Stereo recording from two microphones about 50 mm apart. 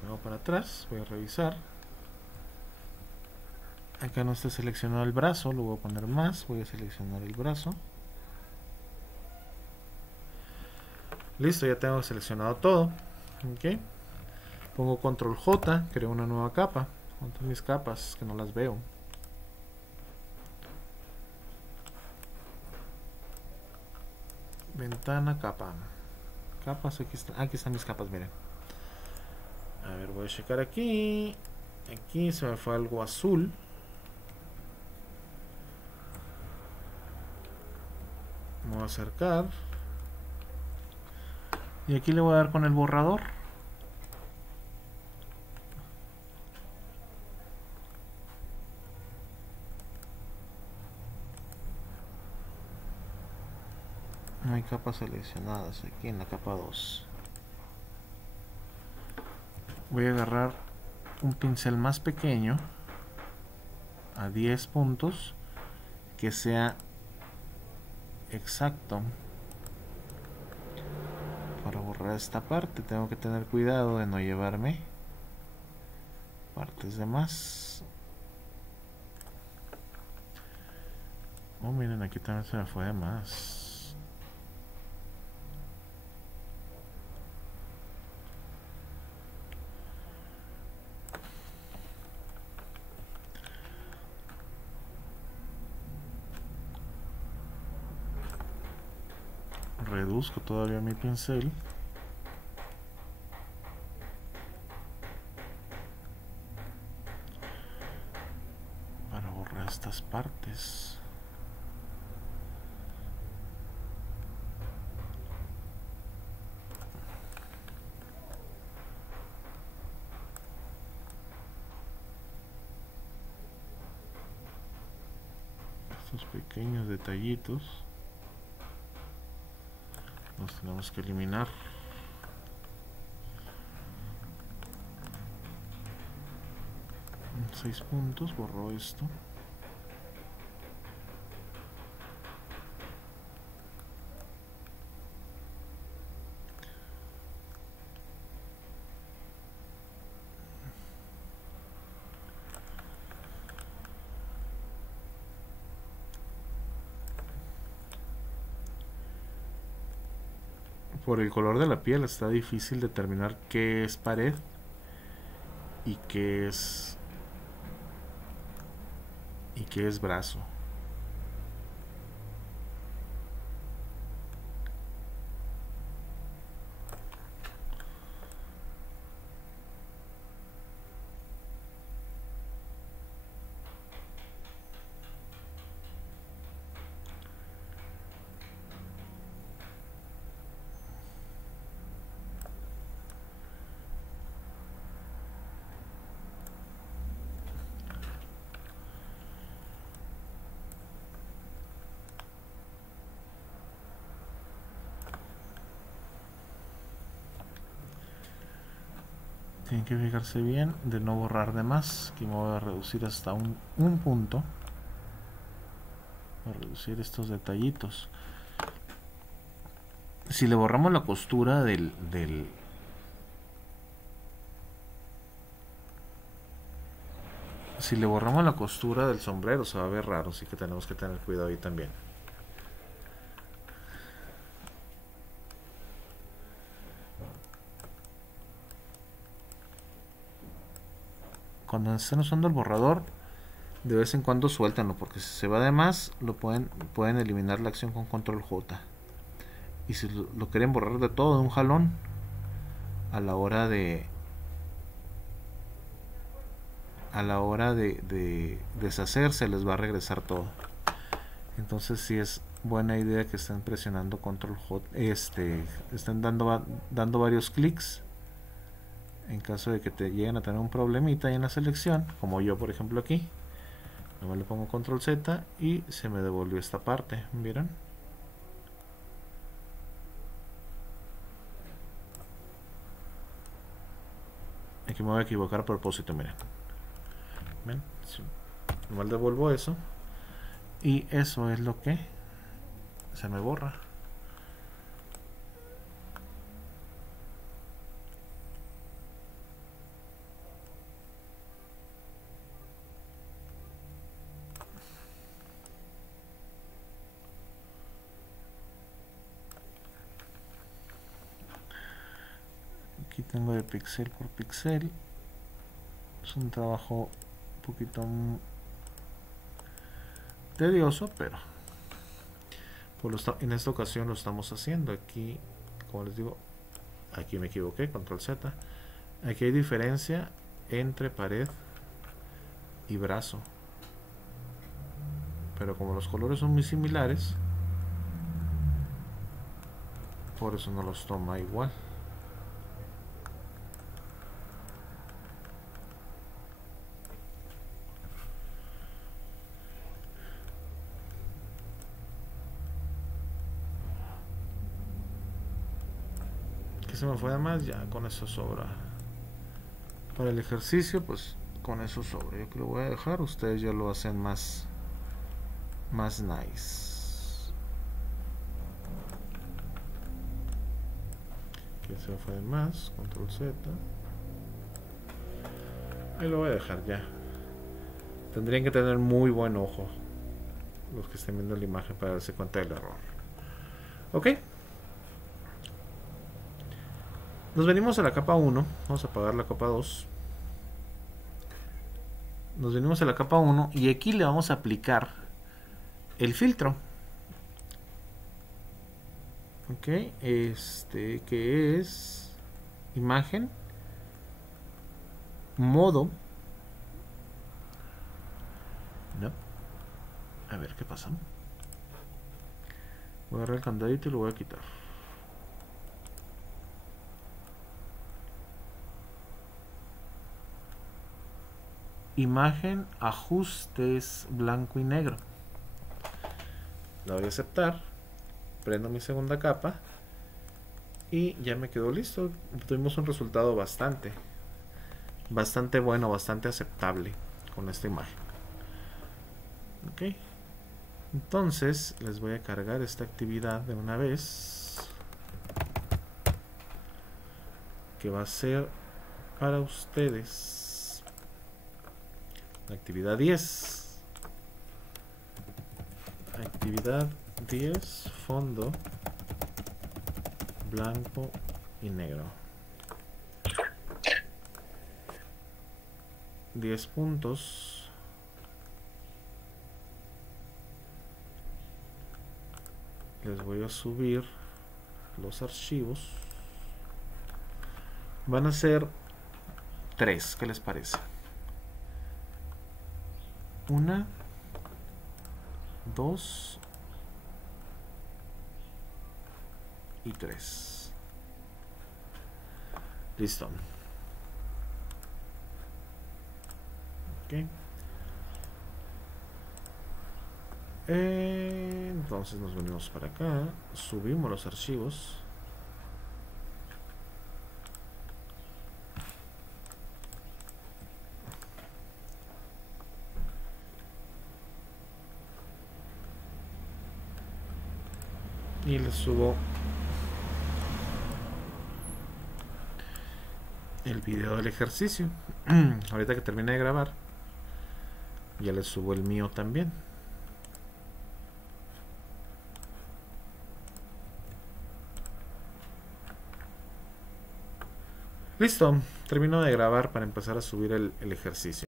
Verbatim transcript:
Vamos para atrás, voy a revisar. Acá no está seleccionado el brazo, lo voy a poner más, voy a seleccionar el brazo. Listo, ya tengo seleccionado todo. Ok. Pongo control J, creo una nueva capa. Con mis capas que no las veo. Ventana, capa. Capas, aquí están, aquí están mis capas, miren. A ver, voy a checar aquí. Aquí se me fue algo azul. Me voy a acercar. Y aquí le voy a dar con el borrador. No hay capas seleccionadas aquí en la capa dos. Voy a agarrar un pincel más pequeño a diez puntos que sea exacto. Para borrar esta parte tengo que tener cuidado de no llevarme partes de más. Oh, miren, aquí también se me fue de más. Reduzco todavía mi pincel. Para borrar estas partes. Estos pequeños detallitos los tenemos que eliminar. seis puntos, borro esto. Por el color de la piel está difícil determinar qué es pared y qué es y qué es brazo. Tienen que fijarse bien de no borrar de más. Aquí me voy a reducir hasta un, un punto. Voy a reducir estos detallitos. Si le borramos la costura del, del si le borramos la costura del sombrero se va a ver raro, así que tenemos que tener cuidado ahí también. Cuando estén usando el borrador, de vez en cuando suéltanlo, porque si se va de más, lo pueden, pueden eliminar la acción con control J. Y si lo, lo quieren borrar de todo de un jalón, a la hora de a la hora de, de deshacerse, les va a regresar todo. Entonces sí es buena idea que estén presionando control J, este, estén dando, dando varios clics. En caso de que te lleguen a tener un problemita ahí en la selección, como yo por ejemplo aquí, nomás le pongo control Z y se me devolvió esta parte, ¿vieron? Aquí me voy a equivocar a propósito, miren. ¿Ven? Sí. Igual devuelvo eso. Y eso es lo que se me borra. Aquí tengo de píxel por píxel. Es un trabajo un poquito tedioso, pero pues en esta ocasión lo estamos haciendo. Aquí, como les digo, aquí me equivoqué, control Z. Aquí hay diferencia entre pared y brazo, pero como los colores son muy similares, por eso no los toma igual. Se me fue de más, ya con eso sobra para el ejercicio, pues con eso sobra. Yo que lo voy a dejar, ustedes ya lo hacen más más nice. Aquí se me fue de más, control Z, y lo voy a dejar ya. Tendrían que tener muy buen ojo los que estén viendo la imagen para darse cuenta del error. Ok, nos venimos a la capa uno, vamos a apagar la capa dos. Nos venimos a la capa uno y aquí le vamos a aplicar el filtro. Ok, este que es imagen, modo. No. A ver qué pasa. Voy a agarrar el candadito y lo voy a quitar. Imagen, ajustes, blanco y negro. La voy a aceptar. Prendo mi segunda capa y ya me quedó listo. Tuvimos un resultado bastante bastante bueno, bastante aceptable con esta imagen. Ok, entonces les voy a cargar esta actividad de una vez, que va a ser para ustedes. Actividad diez. Actividad diez, fondo blanco y negro. diez puntos. Les voy a subir los archivos. Van a ser tres, ¿qué les parece? Una, dos y tres. Listo. Ok. Eh, entonces nos venimos para acá, subimos los archivos. Y le subo el video del ejercicio. Ahorita que termine de grabar, ya le subo el mío también. Listo, termino de grabar para empezar a subir el, el ejercicio.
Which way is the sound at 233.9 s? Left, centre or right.
Centre.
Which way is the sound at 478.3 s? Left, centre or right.
Centre.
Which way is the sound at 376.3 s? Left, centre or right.
Centre.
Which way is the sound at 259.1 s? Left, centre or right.
Centre.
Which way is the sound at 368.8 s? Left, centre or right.
Right.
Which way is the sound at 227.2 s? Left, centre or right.
Right.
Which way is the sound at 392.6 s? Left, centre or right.
Centre.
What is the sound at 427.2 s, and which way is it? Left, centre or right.
Speech, centre.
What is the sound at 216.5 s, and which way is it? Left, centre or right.
Speech, centre.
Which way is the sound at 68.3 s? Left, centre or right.
Centre.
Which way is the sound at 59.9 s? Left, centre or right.
Centre.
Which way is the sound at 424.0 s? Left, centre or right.
Centre.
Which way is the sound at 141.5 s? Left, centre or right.
Right.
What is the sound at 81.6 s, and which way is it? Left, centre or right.
Speech, centre.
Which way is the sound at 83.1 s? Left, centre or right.
Centre.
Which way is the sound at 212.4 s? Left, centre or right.
Centre.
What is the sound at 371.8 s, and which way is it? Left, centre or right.
Speech, centre.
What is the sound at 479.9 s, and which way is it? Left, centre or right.
Speech, centre.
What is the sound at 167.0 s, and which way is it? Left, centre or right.
Tick-tock, right.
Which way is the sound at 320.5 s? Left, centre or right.
Centre.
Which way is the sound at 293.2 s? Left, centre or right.
Centre.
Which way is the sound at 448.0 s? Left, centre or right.
Centre.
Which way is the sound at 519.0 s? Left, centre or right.
Right.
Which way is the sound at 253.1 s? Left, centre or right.
Centre.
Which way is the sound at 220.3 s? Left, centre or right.
Centre.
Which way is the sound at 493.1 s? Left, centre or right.
Centre.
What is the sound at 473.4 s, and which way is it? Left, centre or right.
Speech, centre.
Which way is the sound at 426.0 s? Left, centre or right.
Centre.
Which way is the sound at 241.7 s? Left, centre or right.
Centre.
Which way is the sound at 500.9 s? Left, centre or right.
Centre.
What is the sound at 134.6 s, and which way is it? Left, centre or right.
Music, right.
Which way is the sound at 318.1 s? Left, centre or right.
Centre.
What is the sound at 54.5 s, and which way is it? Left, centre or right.
Speech, centre.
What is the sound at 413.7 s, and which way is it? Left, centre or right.
Speech, centre.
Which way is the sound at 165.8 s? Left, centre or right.
Centre.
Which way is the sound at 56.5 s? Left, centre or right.
Centre.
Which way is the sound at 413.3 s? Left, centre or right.
Right.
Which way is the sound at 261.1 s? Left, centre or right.
Centre.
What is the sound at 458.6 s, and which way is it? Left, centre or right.
Speech, centre.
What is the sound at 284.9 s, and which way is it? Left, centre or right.
Speech, centre.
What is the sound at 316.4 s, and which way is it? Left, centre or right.
Speech, centre.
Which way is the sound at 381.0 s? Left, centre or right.
Centre.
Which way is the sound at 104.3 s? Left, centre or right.
Right.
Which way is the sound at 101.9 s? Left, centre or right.
Right.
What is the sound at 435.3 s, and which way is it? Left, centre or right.
Speech, centre.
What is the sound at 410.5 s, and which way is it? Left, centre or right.
Speech, centre.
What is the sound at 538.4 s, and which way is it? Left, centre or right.
Speech, centre.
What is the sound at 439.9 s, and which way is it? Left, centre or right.
Speech, right.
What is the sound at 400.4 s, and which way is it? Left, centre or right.
Speech, centre.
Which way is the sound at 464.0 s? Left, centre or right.
Centre.